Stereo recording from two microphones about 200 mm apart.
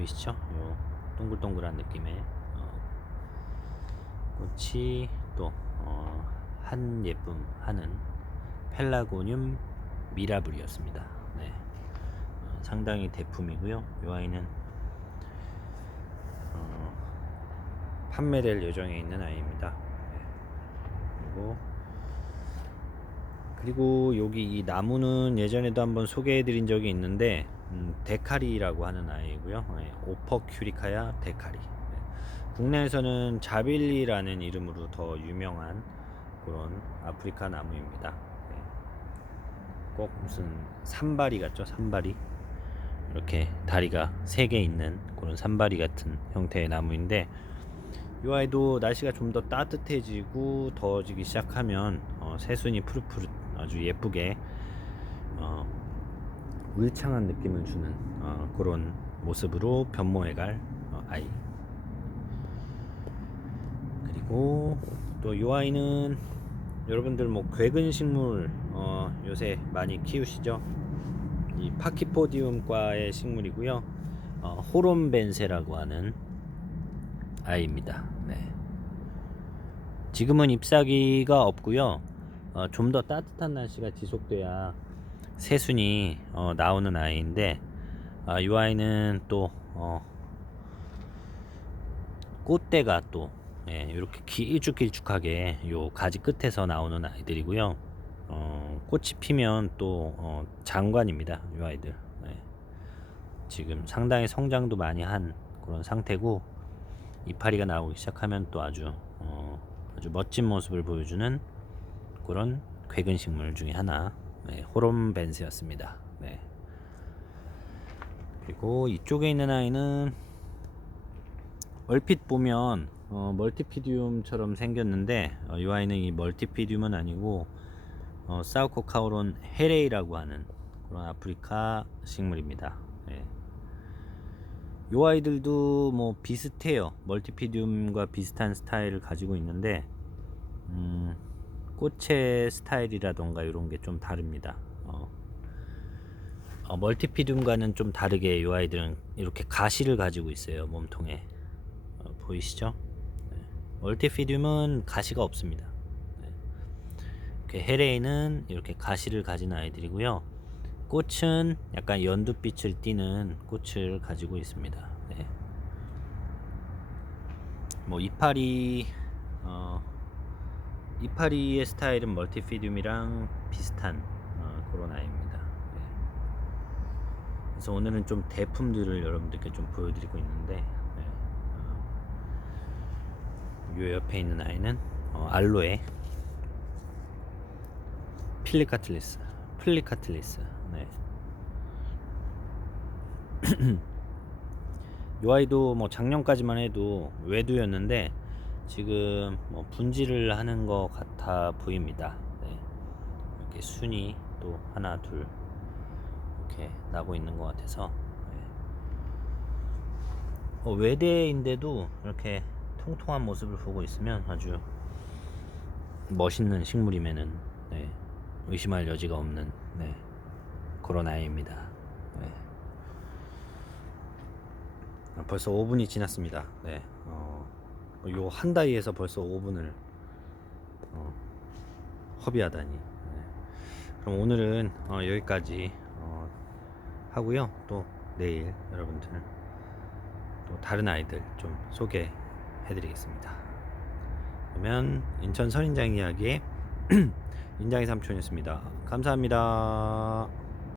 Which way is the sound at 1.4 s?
5° left (ahead or behind).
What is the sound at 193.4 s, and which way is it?
Speech, 15° left (ahead or behind).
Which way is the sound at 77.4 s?
5° left (ahead or behind).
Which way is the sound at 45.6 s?
5° left (ahead or behind).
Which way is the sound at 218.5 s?
5° left (ahead or behind).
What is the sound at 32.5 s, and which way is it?
Speech, 5° left (ahead or behind).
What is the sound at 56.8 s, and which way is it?
Speech, 10° right (ahead or behind).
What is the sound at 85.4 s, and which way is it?
Speech, centre (ahead or behind).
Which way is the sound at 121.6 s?
Centre (ahead or behind).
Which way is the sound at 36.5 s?
10° left (ahead or behind).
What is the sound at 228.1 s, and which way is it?
Speech, centre (ahead or behind).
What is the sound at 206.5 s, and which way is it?
Speech, centre (ahead or behind).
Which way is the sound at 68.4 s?
5° left (ahead or behind).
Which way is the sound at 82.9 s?
20° right (ahead or behind).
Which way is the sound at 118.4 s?
Centre (ahead or behind).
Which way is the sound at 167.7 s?
Centre (ahead or behind).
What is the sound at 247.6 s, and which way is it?
Speech, centre (ahead or behind).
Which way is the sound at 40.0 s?
5° right (ahead or behind).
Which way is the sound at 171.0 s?
5° right (ahead or behind).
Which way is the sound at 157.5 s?
Centre (ahead or behind).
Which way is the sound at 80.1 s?
5° left (ahead or behind).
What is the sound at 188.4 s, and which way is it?
Speech, 5° left (ahead or behind).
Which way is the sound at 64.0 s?
5° left (ahead or behind).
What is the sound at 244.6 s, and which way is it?
Speech, centre (ahead or behind).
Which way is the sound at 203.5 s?
Centre (ahead or behind).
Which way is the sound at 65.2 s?
5° left (ahead or behind).